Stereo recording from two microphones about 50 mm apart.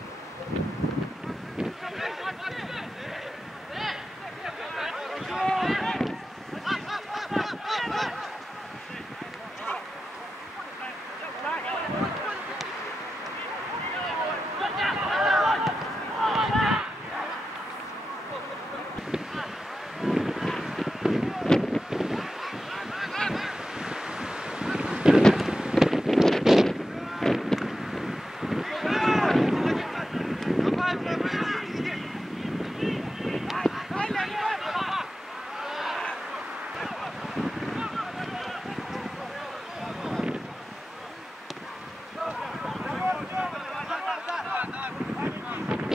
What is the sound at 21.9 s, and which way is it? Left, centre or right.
Boat, centre.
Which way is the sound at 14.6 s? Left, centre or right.
Centre.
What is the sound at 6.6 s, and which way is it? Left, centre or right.
Honk, centre.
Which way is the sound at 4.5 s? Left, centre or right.
Centre.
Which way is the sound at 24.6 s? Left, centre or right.
Centre.